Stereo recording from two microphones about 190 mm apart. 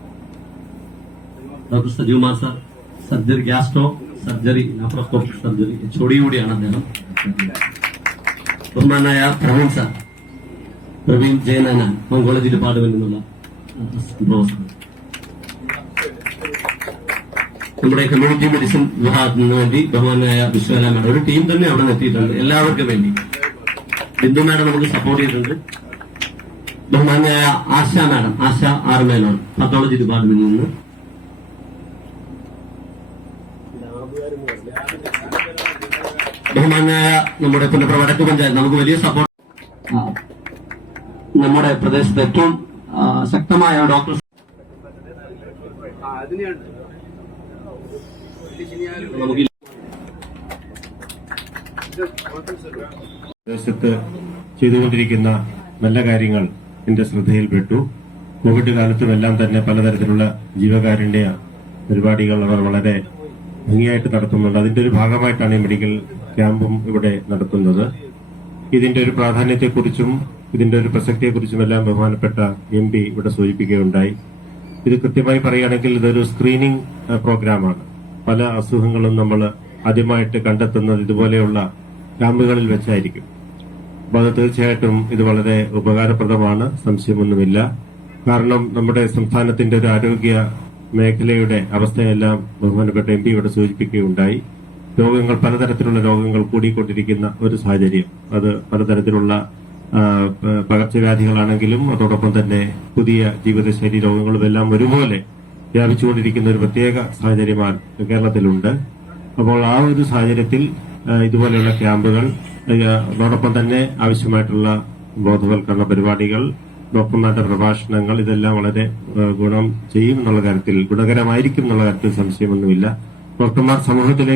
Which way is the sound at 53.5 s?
60° right (ahead or behind).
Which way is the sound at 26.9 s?
55° right (ahead or behind).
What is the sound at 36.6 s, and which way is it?
A man's voice, 50° right (ahead or behind).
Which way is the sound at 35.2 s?
20° right (ahead or behind).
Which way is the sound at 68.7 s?
60° right (ahead or behind).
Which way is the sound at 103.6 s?
60° right (ahead or behind).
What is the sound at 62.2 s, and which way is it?
Speech, 65° right (ahead or behind).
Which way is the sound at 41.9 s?
40° right (ahead or behind).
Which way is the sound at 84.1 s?
60° right (ahead or behind).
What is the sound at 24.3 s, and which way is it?
A man's voice, 55° right (ahead or behind).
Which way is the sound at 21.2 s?
50° right (ahead or behind).